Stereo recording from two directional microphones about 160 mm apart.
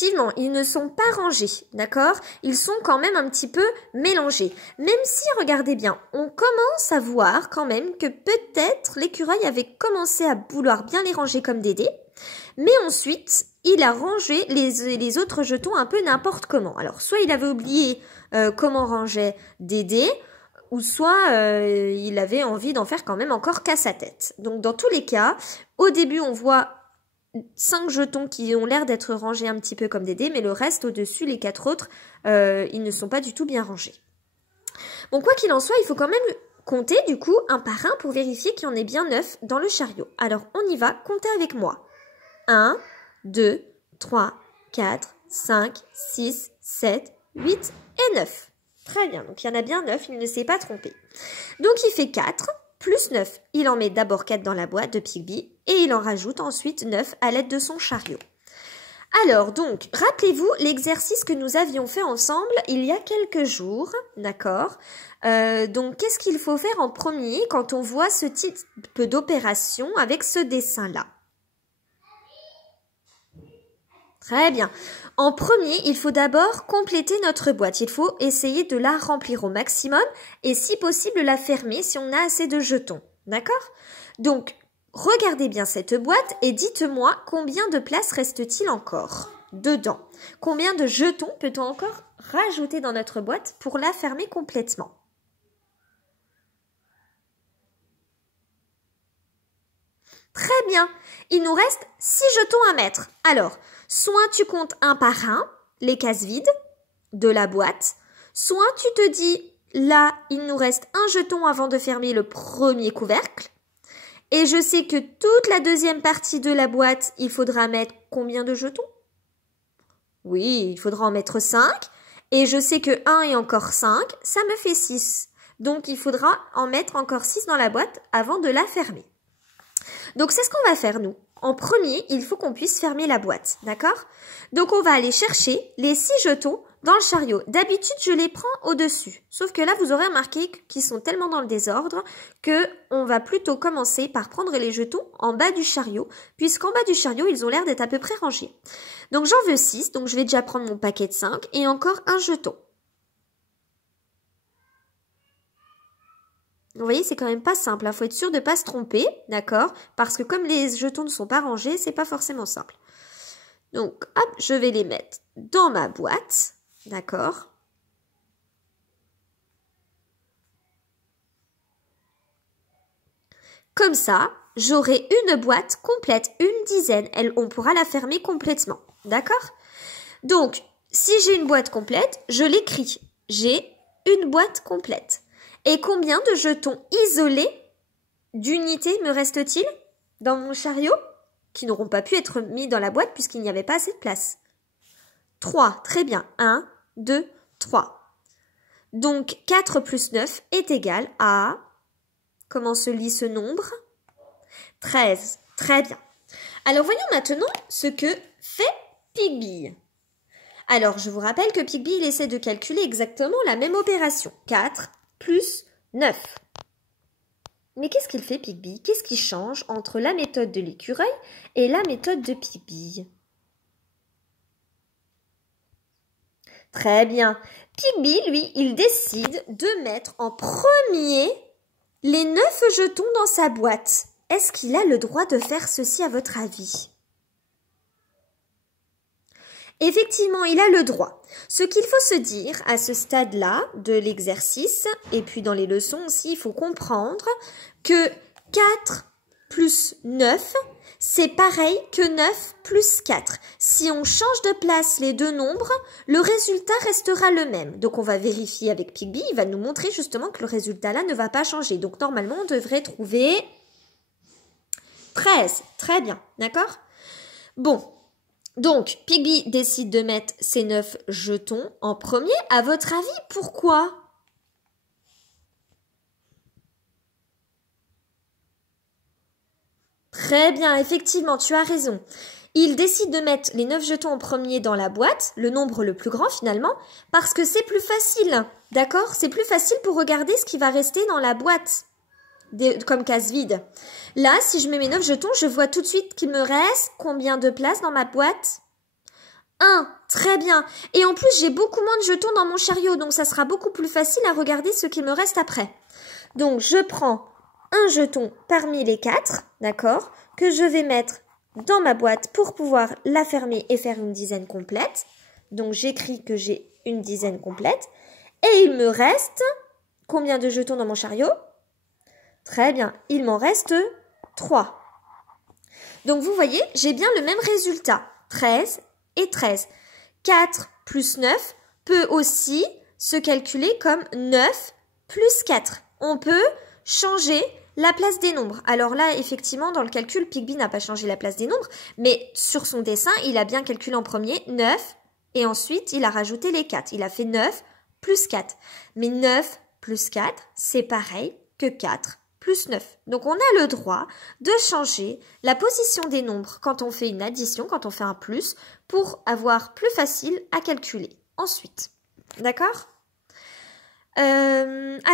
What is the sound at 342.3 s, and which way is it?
Speech, 15° left (ahead or behind).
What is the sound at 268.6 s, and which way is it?
Speech, 25° left (ahead or behind).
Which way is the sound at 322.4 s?
15° left (ahead or behind).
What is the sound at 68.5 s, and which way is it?
A woman's voice, 15° left (ahead or behind).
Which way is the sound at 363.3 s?
25° left (ahead or behind).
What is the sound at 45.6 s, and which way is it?
A woman's voice, 20° left (ahead or behind).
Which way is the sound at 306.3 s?
10° left (ahead or behind).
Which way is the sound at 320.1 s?
10° left (ahead or behind).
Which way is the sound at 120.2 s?
20° left (ahead or behind).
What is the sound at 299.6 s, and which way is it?
Speech, 25° left (ahead or behind).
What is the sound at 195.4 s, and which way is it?
A woman's voice, 20° left (ahead or behind).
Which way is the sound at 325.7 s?
15° left (ahead or behind).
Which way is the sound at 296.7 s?
20° left (ahead or behind).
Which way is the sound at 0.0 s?
15° left (ahead or behind).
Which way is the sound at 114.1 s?
20° left (ahead or behind).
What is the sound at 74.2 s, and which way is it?
A woman's voice, 20° left (ahead or behind).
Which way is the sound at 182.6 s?
25° left (ahead or behind).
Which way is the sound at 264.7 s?
30° left (ahead or behind).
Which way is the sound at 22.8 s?
15° left (ahead or behind).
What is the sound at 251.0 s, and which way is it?
Speech, 20° left (ahead or behind).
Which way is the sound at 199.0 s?
20° left (ahead or behind).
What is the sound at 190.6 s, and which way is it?
A woman's voice, 20° left (ahead or behind).